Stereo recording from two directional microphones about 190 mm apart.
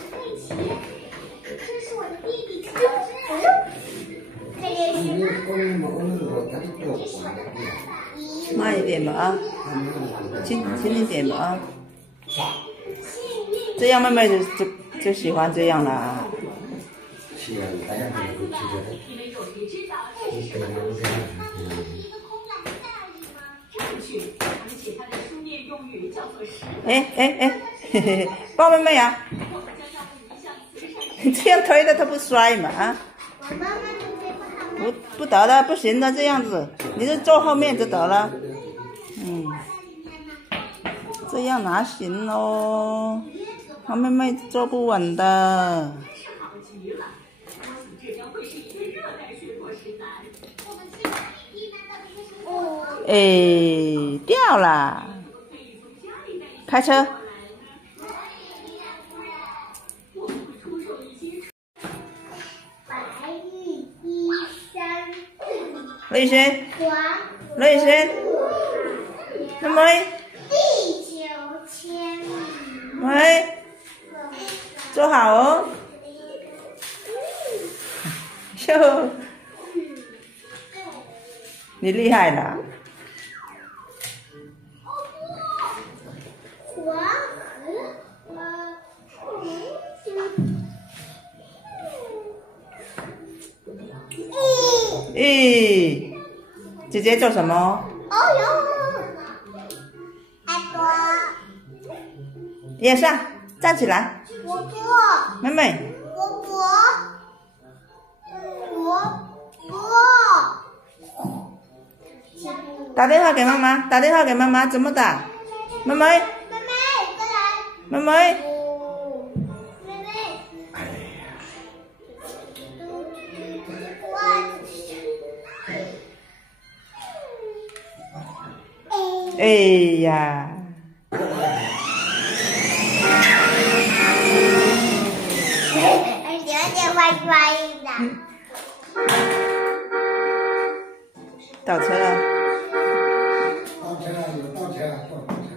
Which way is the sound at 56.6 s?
5° left (ahead or behind).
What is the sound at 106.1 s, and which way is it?
A child's voice, 20° left (ahead or behind).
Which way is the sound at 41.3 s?
Centre (ahead or behind).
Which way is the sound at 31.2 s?
Centre (ahead or behind).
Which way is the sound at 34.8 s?
Centre (ahead or behind).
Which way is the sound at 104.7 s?
10° left (ahead or behind).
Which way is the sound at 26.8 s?
Centre (ahead or behind).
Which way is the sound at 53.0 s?
10° left (ahead or behind).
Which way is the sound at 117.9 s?
Centre (ahead or behind).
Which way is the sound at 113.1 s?
Centre (ahead or behind).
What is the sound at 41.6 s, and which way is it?
Speech, centre (ahead or behind).